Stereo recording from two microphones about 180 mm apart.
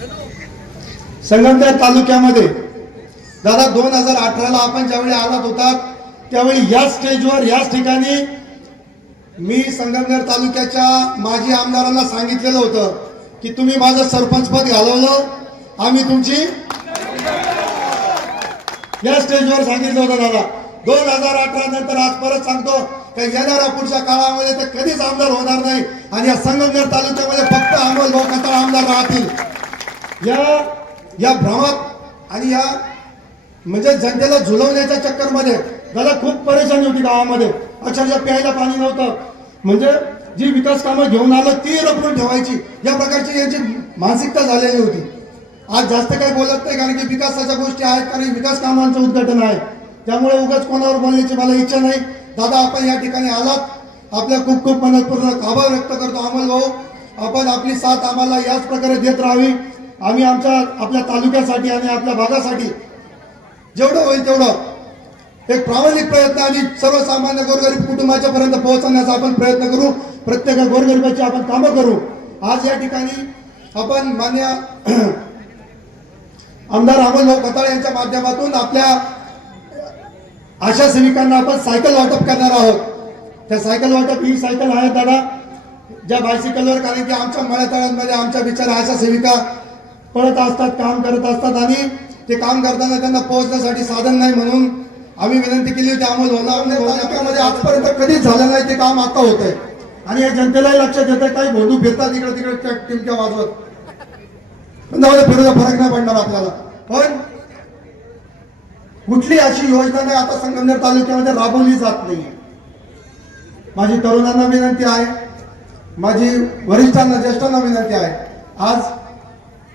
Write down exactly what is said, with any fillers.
संगमनेर तालुक्यामध्ये दादा दोन हजार अठराला आपण ज्यावेळी आलात होता त्यावेळी या स्टेजवर याच ठिकाणी मी संगमनेर तालुक्याच्या माजी आमदारांना सांगितलेलं होतं की तुम्ही माझं सरपंच पद घालवलं, आम्ही तुमची या स्टेजवर सांगितलं होतं दादा. दोन हजार अठरा नंतर आज परत सांगतो की येणाऱ्या पुढच्या काळामध्ये ते कधीच आमदार होणार नाही आणि या संगमनेर तालुक्यामध्ये फक्त अमोल भाऊ आमदार राहतील. या या भ्रमात आणि या म्हणजे जनतेला झुलवण्याच्या चक्करमध्ये दादा खूप परेशानी होती गावामध्ये. अक्षरशः प्यायला पाणी नव्हतं. म्हणजे जी विकास कामं घेऊन आलं ती लपवून ठेवायची या प्रकारची यांची मानसिकता झालेली होती. आज जास्त काही बोलत नाही कारण की विकासाच्या गोष्टी आहेत, कारण विकास कामांचं उद्घाटन आहे, त्यामुळे उगाच कोणावर बोलण्याची मला इच्छा नाही. दादा आपण या ठिकाणी आलात, आपल्या खूप खूप मनपूर्वक आभार व्यक्त करतो. अमोल भाऊ आपण आपली साथ आम्हाला याच प्रकारे देत राहावी. आम्ही आमच्या आपल्या तालुक्यासाठी आणि आपल्या भागासाठी जेवढं होईल तेवढं एक प्रामाणिक प्रयत्न आणि सर्वसामान्य गोरगरीब कुटुंबाच्या पर्यंत पोहोचण्याचा आपण प्रयत्न करू. प्रत्येक गोरगरिबाची आपण कामं करू. आज या ठिकाणी आपण मान्य आमदार अमोल भाऊ खताळ यांच्या माध्यमातून आपल्या आशा सेविकांना आपण सायकल वाटप करणार आहोत. त्या सायकल वाटप ही सायकल आहे दादा ज्या बायसिकलवर, कारण की आमच्या मळ्यातळ्यांमध्ये आमच्या बिचारा आशा सेविका पळत असतात, काम करत असतात आणि ते काम करताना त्यांना पोहोचण्यासाठी साधन नाही, म्हणून आम्ही विनंती केली होती अमोल भाऊला. आजपर्यंत कधीच झालं नाही ते काम आता होत आहे आणि या जनतेलाही लक्षात येत आहे. काही भोंदू फिरतात इकडे तिकडे टिमक्या वाजवत, पण फिरूचा फरक नाही पडणार आपल्याला. पण कुठली अशी योजना नाही आता संगमनेर तालुक्यामध्ये राबवली जात नाही. माझी तरुणांना विनंती आहे, माझी वरिष्ठांना ज्येष्ठांना विनंती आहे, आज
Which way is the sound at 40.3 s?
50° right (ahead or behind).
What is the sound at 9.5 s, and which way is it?
A man's voice, 50° right (ahead or behind).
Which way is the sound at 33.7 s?
50° right (ahead or behind).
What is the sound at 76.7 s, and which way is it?
A man's voice, 50° right (ahead or behind).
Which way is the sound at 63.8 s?
45° right (ahead or behind).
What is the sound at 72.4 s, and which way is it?
A man's voice, 50° right (ahead or behind).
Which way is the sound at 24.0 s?
50° right (ahead or behind).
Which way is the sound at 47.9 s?
50° right (ahead or behind).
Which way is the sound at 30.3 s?
45° right (ahead or behind).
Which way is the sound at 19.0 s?
50° right (ahead or behind).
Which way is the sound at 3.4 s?
45° right (ahead or behind).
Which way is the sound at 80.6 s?
50° right (ahead or behind).